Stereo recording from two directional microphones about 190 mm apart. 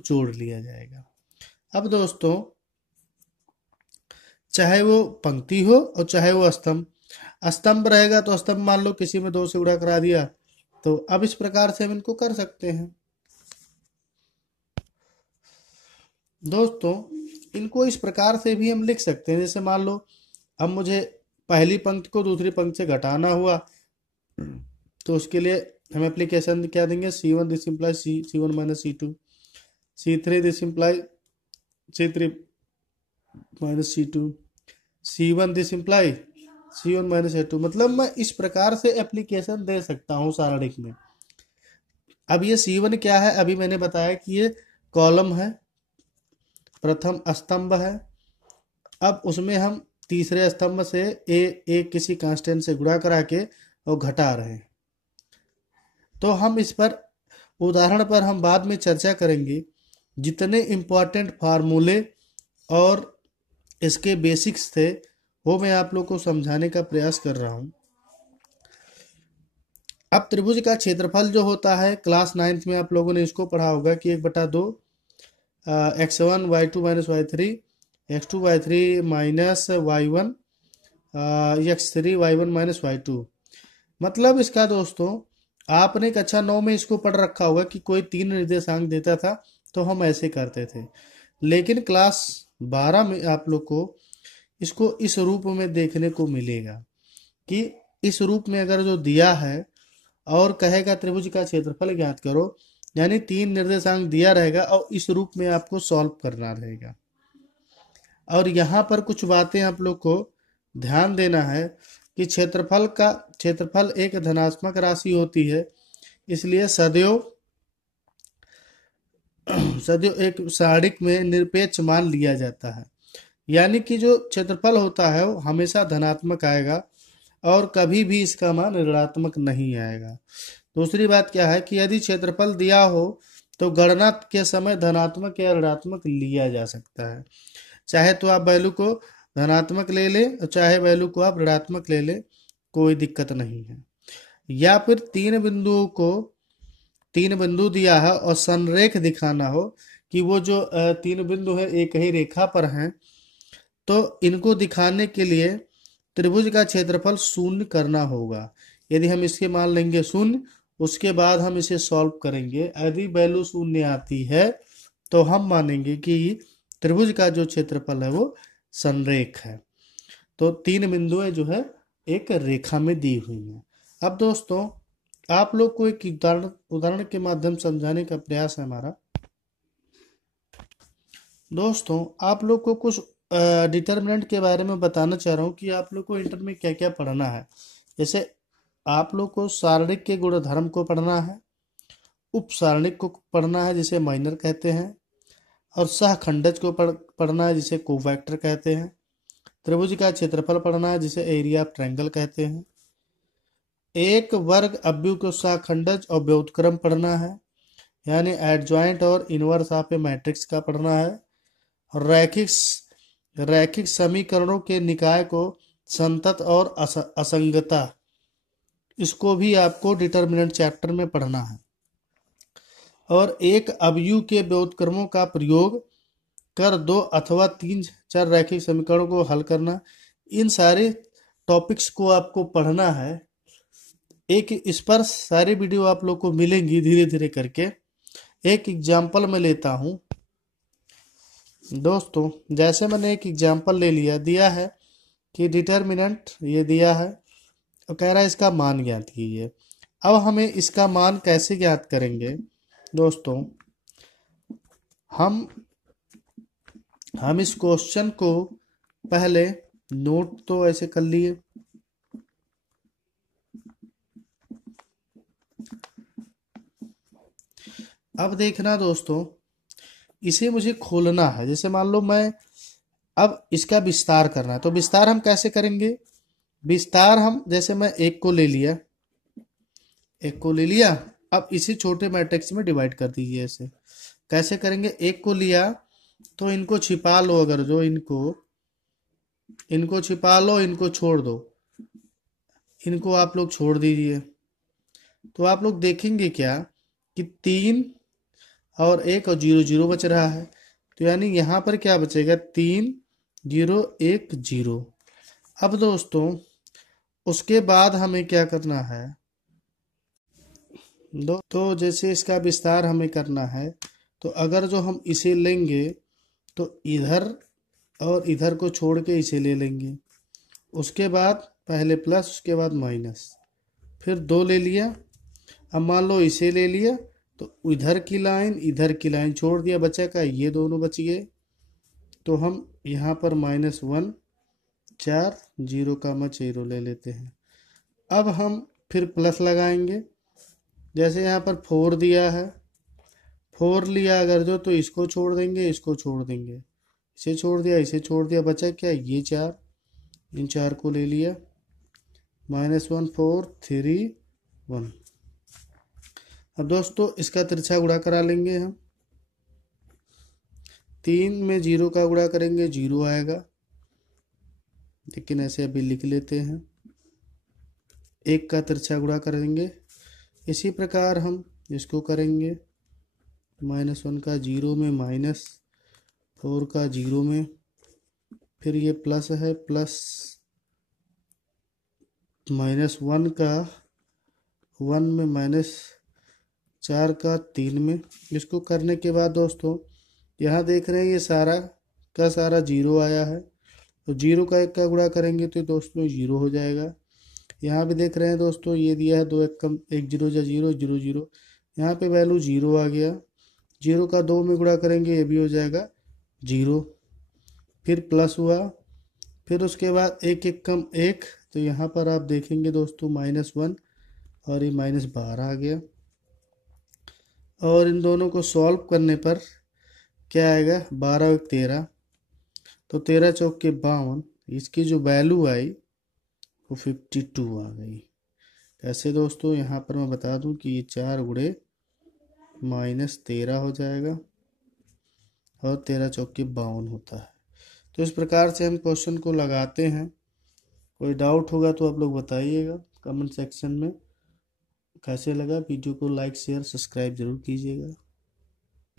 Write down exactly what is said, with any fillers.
जोड़ लिया जाएगा। अब दोस्तों चाहे वो पंक्ति हो और चाहे वो स्तंभ, स्तंभ रहेगा तो स्तंभ मान लो किसी में दो से गुणा करा दिया, तो अब इस प्रकार से हम इनको कर सकते हैं। दोस्तों इनको इस प्रकार से भी हम लिख सकते हैं, जैसे मान लो अब मुझे पहली पंक्ति को दूसरी पंक्ति से घटाना हुआ तो उसके लिए हम एप्लीकेशन क्या देंगे, सी one this imply C C one minus C to, C three this imply C three minus C to, C one this imply C one minus A to. मतलब मैं इस प्रकार से एप्लीकेशन दे सकता हूँ सारणिक में। अब ये सी वन क्या है, अभी मैंने बताया कि ये कॉलम है, प्रथम स्तंभ है। अब उसमें हम तीसरे स्तंभ से ए ए किसी कांस्टेंट से गुणा करा के और घटा रहे हैं। तो हम इस पर उदाहरण पर हम बाद में चर्चा करेंगे। जितने इम्पोर्टेंट फार्मूले और इसके बेसिक्स थे वो मैं आप लोग को समझाने का प्रयास कर रहा हूं। अब त्रिभुज का क्षेत्रफल जो होता है, क्लास नाइन्थ में आप लोगों ने इसको पढ़ा होगा कि एक बटा दो x one Y to minus Y three, x to Y three minus Y one, x three Y one minus Y to. मतलब इसका दोस्तों आपने कक्षा नौ में इसको पढ़ रखा होगा कि कोई तीन निर्देशांक देता था तो हम ऐसे करते थे, लेकिन क्लास बारह में आप लोग को इसको इस रूप में देखने को मिलेगा कि इस रूप में अगर जो दिया है और कहेगा त्रिभुज का क्षेत्रफल ज्ञात करो, यानी तीन निर्देशांक दिया रहेगा और इस रूप में आपको सॉल्व करना रहेगा। और यहाँ पर कुछ बातें आप लोग को ध्यान देना है कि क्षेत्रफल का क्षेत्रफल एक धनात्मक राशि होती है, इसलिए सदैव सदैव एक सारणिक में निरपेक्ष मान लिया जाता है। यानी कि जो क्षेत्रफल होता है वो हमेशा धनात्मक आएगा और कभी भी इसका मान ऋणात्मक नहीं आएगा। दूसरी बात क्या है कि यदि क्षेत्रफल दिया हो तो गणना के समय धनात्मक या ऋणात्मक लिया जा सकता है। चाहे तो आप वैल्यू को धनात्मक ले लें और चाहे वैल्यू को आप ऋणात्मक ले लें, कोई दिक्कत नहीं है। या फिर तीन बिंदुओं को तीन बिंदु दिया है और संरेख दिखाना हो कि वो जो तीन बिंदु है एक ही रेखा पर हैं, तो इनको दिखाने के लिए त्रिभुज का क्षेत्रफल शून्य करना होगा। यदि हम इसके मान लेंगे शून्य, उसके बाद हम इसे सॉल्व करेंगे। यदि वैल्यू शून्य आती है तो हम मानेंगे कि त्रिभुज का जो क्षेत्रफल है वो संरेख है। तो तीन बिंदुएं जो है एक रेखा में दी हुई हैं। अब दोस्तों आप लोग को एक उदाहरण उदाहरण के माध्यम समझाने का प्रयास है हमारा। दोस्तों आप लोग को कुछ डिटर्मिनेंट के बारे में बताना चाह रहा हूँ कि आप लोग को इंटर में क्या क्या पढ़ना है। जैसे आप लोग को सारणिक के गुणधर्म को पढ़ना है, उप सारणिक को पढ़ना है जिसे माइनर कहते हैं, और सहखंडज को पढ़ पढ़ना है जिसे कोवेक्टर कहते हैं। त्रिभुज का क्षेत्रफल पढ़ना है जिसे एरिया ऑफ ट्रायंगल कहते हैं। एक वर्ग अव्यव को सहखंडज और व्युत्क्रम पढ़ना है, यानी एडजॉइंट और इनवर्स ऑफ ए मैट्रिक्स का पढ़ना है। रैखिक रैखिक समीकरणों के निकाय को संतत और अस, असंगता, इसको भी आपको डिटर्मिनेंट चैप्टर में पढ़ना है। और एक अवयव के व्युत्क्रमों का प्रयोग कर दो अथवा तीन चार रैखिक समीकरणों को हल करना, इन सारे टॉपिक्स को आपको पढ़ना है। एक इस पर सारी वीडियो आप लोग को मिलेंगी धीरे धीरे करके। एक एग्जाम्पल मैं लेता हूँ। दोस्तों जैसे मैंने एक एग्जांपल ले लिया दिया है कि डिटर्मिनेंट ये दिया है और कह रहा है इसका मान ज्ञात कीजिए। अब हमें इसका मान कैसे ज्ञात करेंगे दोस्तों, हम हम इस क्वेश्चन को पहले नोट तो ऐसे कर लिए, अब देखना दोस्तों इसे मुझे खोलना है। जैसे मान लो मैं अब इसका विस्तार करना है, तो विस्तार हम कैसे करेंगे, विस्तार हम जैसे मैं एक को ले लिया एक को ले लिया अब इसे छोटे मैट्रिक्स में डिवाइड कर दीजिए। ऐसे कैसे करेंगे, एक को लिया तो इनको छिपा लो, अगर जो इनको इनको छिपा लो, इनको छोड़ दो, इनको आप लोग छोड़ दीजिए, तो आप लोग देखेंगे क्या कि तीन और एक और जीरो जीरो बच रहा है। तो यानी यहाँ पर क्या बचेगा, तीन जीरो एक जीरो। अब दोस्तों उसके बाद हमें क्या करना है, दो तो जैसे इसका विस्तार हमें करना है, तो अगर जो हम इसे लेंगे तो इधर और इधर को छोड़ के इसे ले लेंगे, उसके बाद पहले प्लस उसके बाद माइनस, फिर दो ले लिया। अब मान लो इसे ले लिया तो इधर की लाइन इधर की लाइन छोड़ दिया, बचा का ये दोनों बच गए। तो हम यहाँ पर माइनस वन चार जीरो का म जीरो ले लेते हैं। अब हम फिर प्लस लगाएंगे, जैसे यहाँ पर फोर दिया है, फोर लिया अगर जो तो इसको छोड़ देंगे इसको छोड़ देंगे, इसे छोड़ दिया इसे छोड़ दिया, बचा क्या ये चार, इन चार को ले लिया, minus one four three one. अब दोस्तों इसका तिरछा गुणा करा लेंगे हम, तीन में जीरो का गुणा करेंगे जीरो आएगा, लेकिन ऐसे अभी लिख लेते हैं, एक का तिरछा गुणा करेंगे। इसी प्रकार हम इसको करेंगे, माइनस वन का जीरो में माइनस, फोर का जीरो में, फिर ये प्लस है प्लस माइनस वन का वन में माइनस चार का तीन में। इसको करने के बाद दोस्तों यहाँ देख रहे हैं ये सारा का सारा जीरो आया है, तो जीरो का एक का गुणा करेंगे तो दोस्तों जीरो हो जाएगा। यहाँ भी देख रहे हैं दोस्तों ये दिया है दो एक कम एक जीरो जा जीरो जीरो जीरो, यहाँ पे वैल्यू जीरो आ गया, जीरो का दो में गुणा करेंगे ये भी हो जाएगा जीरो, फिर प्लस हुआ, फिर उसके बाद एक एक कम एक, तो यहाँ पर आप देखेंगे दोस्तों माइनस वन और ये माइनस बारह आ गया। और इन दोनों को सॉल्व करने पर क्या आएगा, बारह एक तेरह, तो तेरह चौक के बावन, इसकी जो वैल्यू आई वो फिफ्टी टू आ गई। कैसे दोस्तों, यहाँ पर मैं बता दूं कि ये चार गुणे माइनस तेरह हो जाएगा और तेरह चौक के बावन होता है। तो इस प्रकार से हम क्वेश्चन को लगाते हैं। कोई डाउट होगा तो आप लोग बताइएगा कमेंट सेक्शन में। कैसे लगा वीडियो को लाइक शेयर सब्सक्राइब जरूर कीजिएगा।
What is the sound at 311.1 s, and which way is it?
Speech, 30° left (ahead or behind).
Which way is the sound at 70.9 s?
35° left (ahead or behind).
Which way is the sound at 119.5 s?
30° left (ahead or behind).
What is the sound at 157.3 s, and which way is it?
Speech, 30° left (ahead or behind).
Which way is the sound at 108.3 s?
35° left (ahead or behind).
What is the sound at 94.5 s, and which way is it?
Speech, 35° left (ahead or behind).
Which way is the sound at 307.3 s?
35° left (ahead or behind).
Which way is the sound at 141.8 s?
40° left (ahead or behind).